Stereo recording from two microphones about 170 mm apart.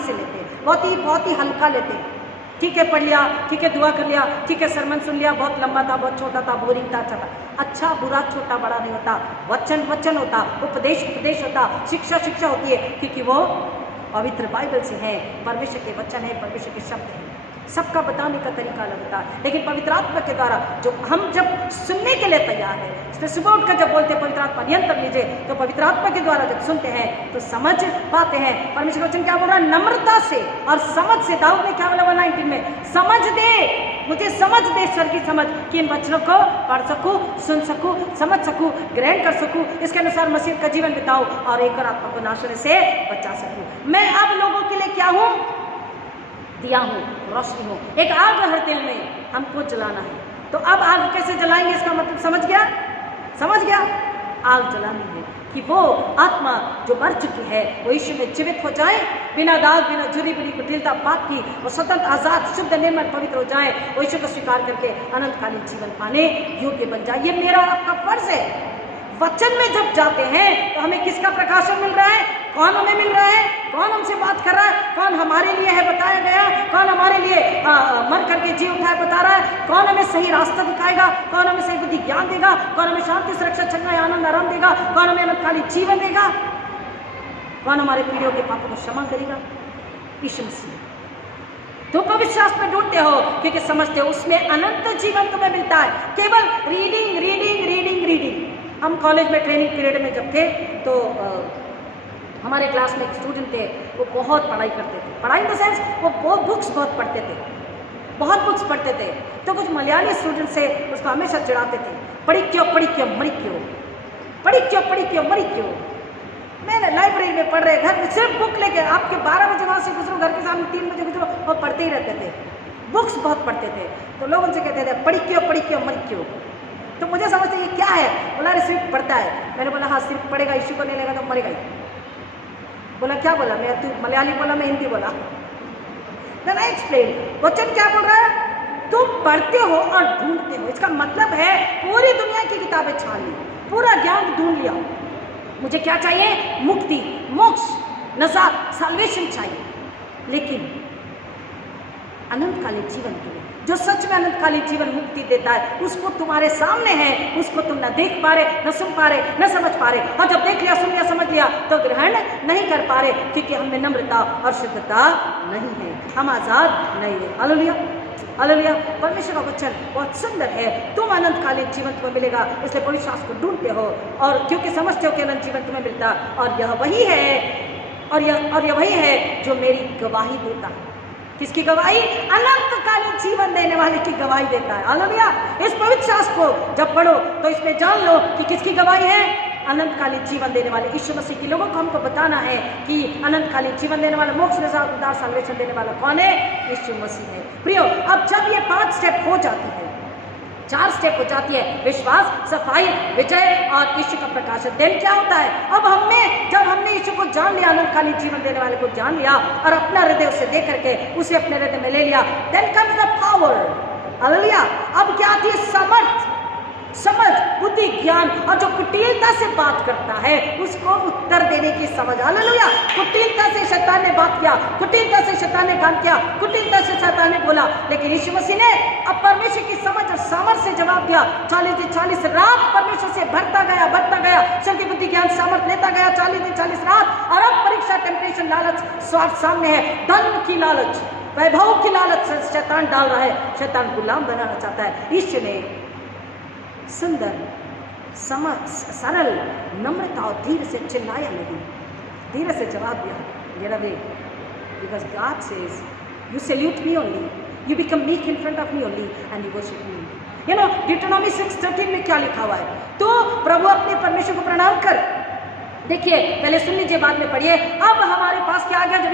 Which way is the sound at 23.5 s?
15° right (ahead or behind).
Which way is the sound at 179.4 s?
15° right (ahead or behind).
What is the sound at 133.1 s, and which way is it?
A man's voice, 15° right (ahead or behind).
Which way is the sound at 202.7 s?
15° right (ahead or behind).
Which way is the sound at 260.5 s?
15° right (ahead or behind).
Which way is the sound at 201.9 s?
15° right (ahead or behind).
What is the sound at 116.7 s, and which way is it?
A man's voice, 15° right (ahead or behind).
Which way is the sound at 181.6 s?
15° right (ahead or behind).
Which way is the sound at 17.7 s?
15° right (ahead or behind).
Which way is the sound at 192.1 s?
15° right (ahead or behind).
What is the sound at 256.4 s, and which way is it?
A woman's voice, 15° right (ahead or behind).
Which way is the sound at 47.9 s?
15° right (ahead or behind).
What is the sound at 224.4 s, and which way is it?
A man's voice, 15° right (ahead or behind).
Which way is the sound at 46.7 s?
15° right (ahead or behind).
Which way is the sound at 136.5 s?
15° right (ahead or behind).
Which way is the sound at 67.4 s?
15° right (ahead or behind).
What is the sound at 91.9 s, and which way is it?
A man's voice, 15° right (ahead or behind).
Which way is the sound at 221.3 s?
15° right (ahead or behind).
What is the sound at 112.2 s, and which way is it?
A man's voice, 15° right (ahead or behind).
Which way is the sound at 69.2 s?
15° right (ahead or behind).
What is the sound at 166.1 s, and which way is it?
A woman's voice, 15° right (ahead or behind).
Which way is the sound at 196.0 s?
15° right (ahead or behind).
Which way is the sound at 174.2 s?
15° right (ahead or behind).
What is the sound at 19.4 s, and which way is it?
A man's voice, 15° right (ahead or behind).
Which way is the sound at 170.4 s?
15° right (ahead or behind).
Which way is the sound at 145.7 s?
15° right (ahead or behind).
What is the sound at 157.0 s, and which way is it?
A woman's voice, 15° right (ahead or behind).